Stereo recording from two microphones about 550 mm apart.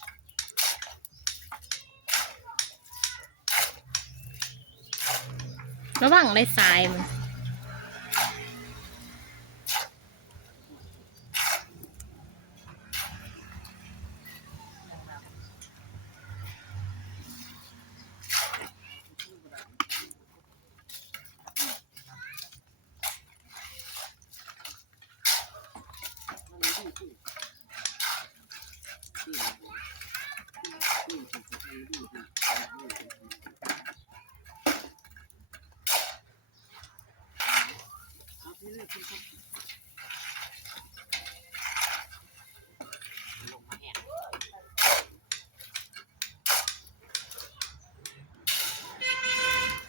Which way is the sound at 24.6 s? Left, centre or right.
Left.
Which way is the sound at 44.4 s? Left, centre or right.
Left.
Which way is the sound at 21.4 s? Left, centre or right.
Left.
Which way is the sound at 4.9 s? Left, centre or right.
Left.